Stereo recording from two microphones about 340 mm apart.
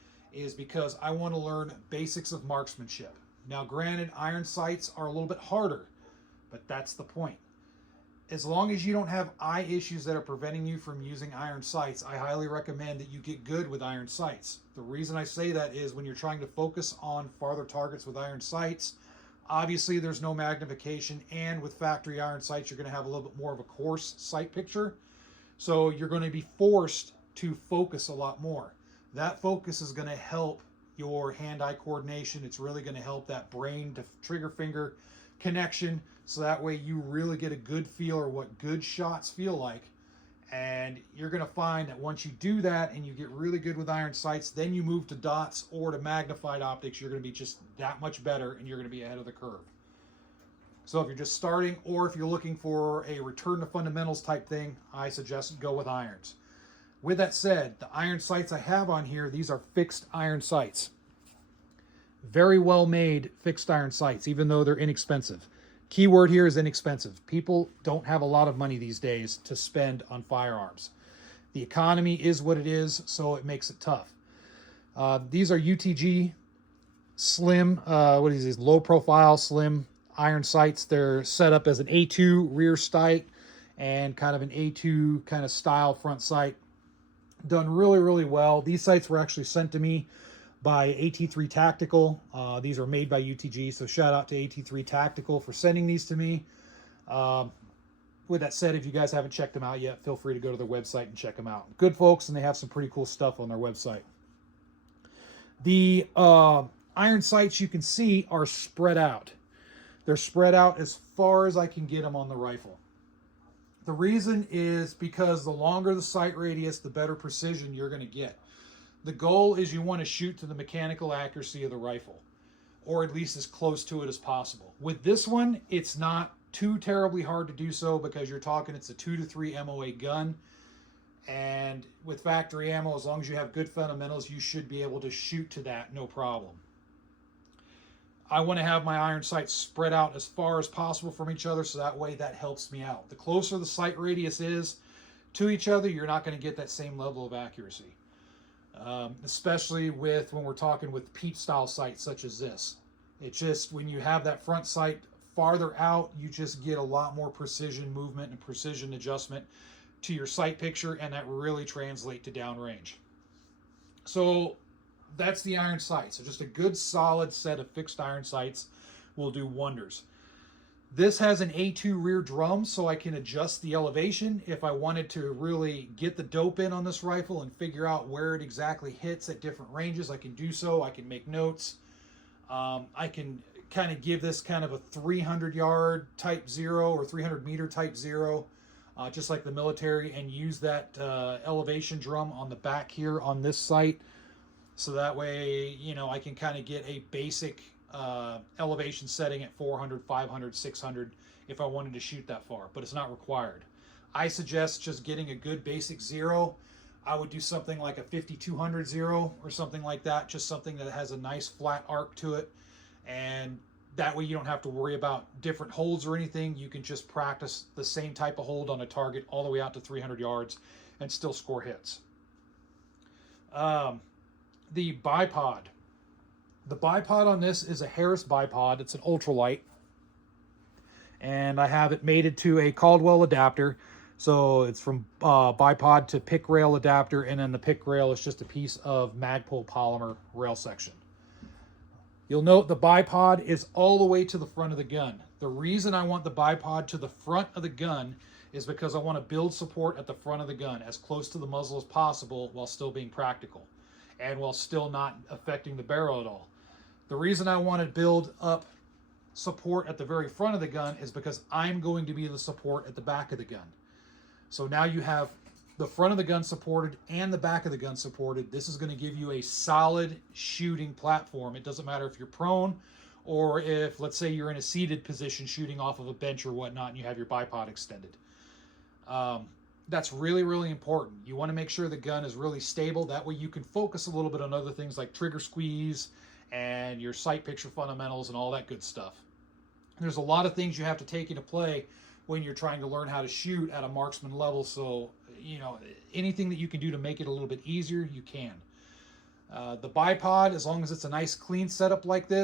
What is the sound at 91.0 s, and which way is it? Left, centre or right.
Speech, centre.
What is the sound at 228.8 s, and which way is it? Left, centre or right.
Speech, centre.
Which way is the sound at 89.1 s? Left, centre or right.
Right.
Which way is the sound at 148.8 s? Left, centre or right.
Centre.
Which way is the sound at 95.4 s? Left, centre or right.
Centre.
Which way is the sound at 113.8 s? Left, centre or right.
Centre.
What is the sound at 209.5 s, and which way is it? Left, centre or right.
Speech, centre.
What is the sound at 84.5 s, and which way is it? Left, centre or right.
Speech, centre.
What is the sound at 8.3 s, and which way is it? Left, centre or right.
Speech, centre.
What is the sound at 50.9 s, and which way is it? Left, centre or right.
Speech, centre.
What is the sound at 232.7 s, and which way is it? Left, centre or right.
Speech, centre.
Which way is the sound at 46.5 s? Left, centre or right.
Centre.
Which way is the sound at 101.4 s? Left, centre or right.
Centre.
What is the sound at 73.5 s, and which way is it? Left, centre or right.
Speech, centre.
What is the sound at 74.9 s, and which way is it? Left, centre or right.
Speech, centre.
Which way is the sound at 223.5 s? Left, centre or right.
Centre.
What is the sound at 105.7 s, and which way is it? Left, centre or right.
Speech, centre.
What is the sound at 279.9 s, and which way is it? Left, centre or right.
Speech, centre.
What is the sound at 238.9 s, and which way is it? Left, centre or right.
Speech, centre.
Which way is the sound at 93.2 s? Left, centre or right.
Centre.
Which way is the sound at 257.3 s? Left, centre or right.
Centre.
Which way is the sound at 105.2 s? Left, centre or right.
Right.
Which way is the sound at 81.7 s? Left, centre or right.
Right.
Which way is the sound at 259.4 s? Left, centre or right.
Centre.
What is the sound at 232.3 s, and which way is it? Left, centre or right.
Speech, centre.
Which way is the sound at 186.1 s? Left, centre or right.
Centre.